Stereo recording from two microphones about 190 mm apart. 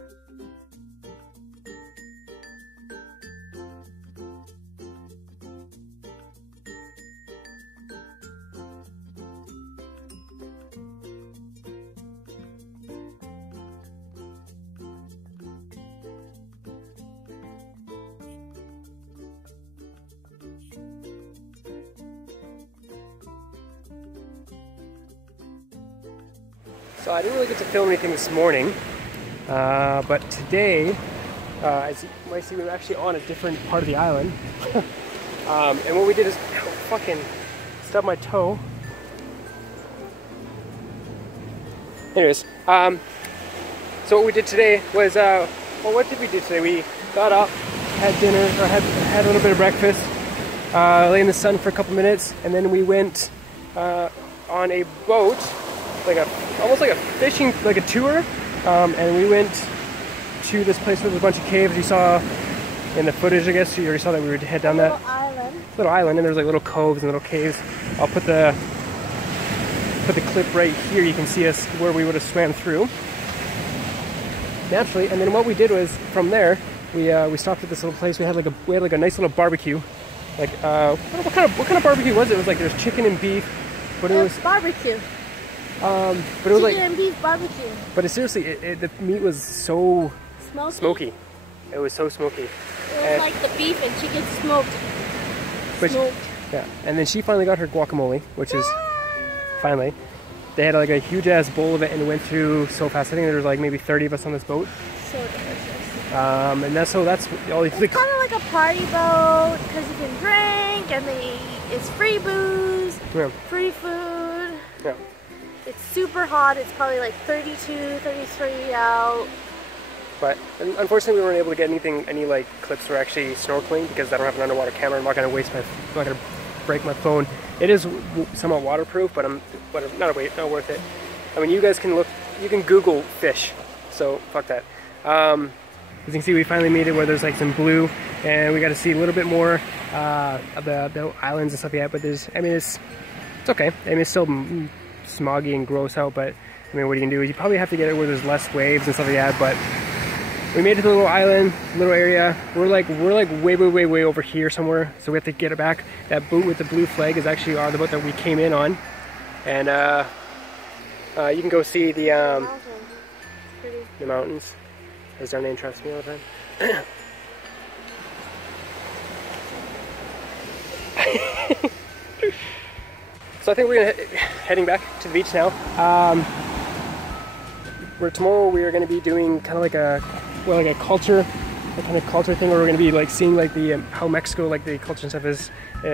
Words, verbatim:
So I didn't really get to film anything this morning, uh, but today, uh, as you might see, we're actually on a different part of the island. um, and what we did is oh, fucking stub my toe. Anyways, um, so what we did today was, uh, well, what did we do today? We got up, had dinner, or had, had a little bit of breakfast, uh, lay in the sun for a couple minutes, and then we went uh, on a boat. Like a, almost like a fishing, like a tour, um, and we went to this place with a bunch of caves. You saw in the footage, I guess, you already saw that we would head down that island. little island, and there's like little coves and little caves. I'll put the put the clip right here. You can see us where we would have swam through naturally. And then what we did was from there, we uh, we stopped at this little place. We had like a we had like a nice little barbecue. Like uh, what, what kind of what kind of barbecue was it? It was like there was chicken and beef, but it, it was barbecue. Um, but it was Chicken like and beef barbecue. But it, seriously, it, it, the meat was so smoky. smoky. It was so smoky. It was and like the beef and chicken smoked. Smoked. She, yeah, and then she finally got her guacamole, which is finally. They had like a huge ass bowl of it, and it went through so fast. I think there was like maybe thirty of us on this boat. So delicious. Um, and that's so that's all. It's kind of like a party boat because you can drink, and they it's free booze, yeah. free food. Yeah. It's super hot. It's probably like thirty-two, thirty-three out. But unfortunately, we weren't able to get anything, any like clips for actually snorkeling because I don't have an underwater camera. I'm not going to waste my, I'm not going to break my phone. It is somewhat waterproof, but I'm, but I'm not, not worth it. I mean, you guys can look, you can Google fish, so fuck that. Um, as you can see, we finally made it where there's like some blue, and we got to see a little bit more uh, of the, the islands and stuff yet. But there's, I mean, it's, it's okay. I mean, it's still smoggy and gross out, but I mean, what you can do is you probably have to get it where there's less waves and stuff like that. But we made it to the little island, little area. We're like we're like way, way, way, way over here somewhere, so we have to get it back. That boat with the blue flag is actually on the boat that we came in on, and uh, uh, you can go see the um, the mountains. As Darnay trusts me all the time. So I think we're gonna he heading back to the beach now. Um, where tomorrow we are going to be doing kind of like a well, like a culture, a kind of culture thing, where we're going to be like seeing like the um, how Mexico, like the culture and stuff is. Uh,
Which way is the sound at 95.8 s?
15° right (ahead or behind).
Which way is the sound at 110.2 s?
10° left (ahead or behind).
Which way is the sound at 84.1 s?
15° left (ahead or behind).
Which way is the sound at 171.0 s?
Centre (ahead or behind).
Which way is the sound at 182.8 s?
30° right (ahead or behind).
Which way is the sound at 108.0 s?
15° left (ahead or behind).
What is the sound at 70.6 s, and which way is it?
Speech, 15° right (ahead or behind).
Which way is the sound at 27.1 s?
15° right (ahead or behind).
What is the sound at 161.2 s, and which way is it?
Speech, centre (ahead or behind).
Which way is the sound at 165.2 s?
15° left (ahead or behind).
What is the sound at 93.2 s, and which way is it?
Speech, 30° left (ahead or behind).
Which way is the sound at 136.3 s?
5° left (ahead or behind).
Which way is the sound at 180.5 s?
30° right (ahead or behind).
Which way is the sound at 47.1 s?
10° right (ahead or behind).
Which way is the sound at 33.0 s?
30° right (ahead or behind).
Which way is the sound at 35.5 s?
30° right (ahead or behind).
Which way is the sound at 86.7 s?
20° left (ahead or behind).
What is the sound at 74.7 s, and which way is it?
Speech, 10° right (ahead or behind).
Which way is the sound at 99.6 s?
10° right (ahead or behind).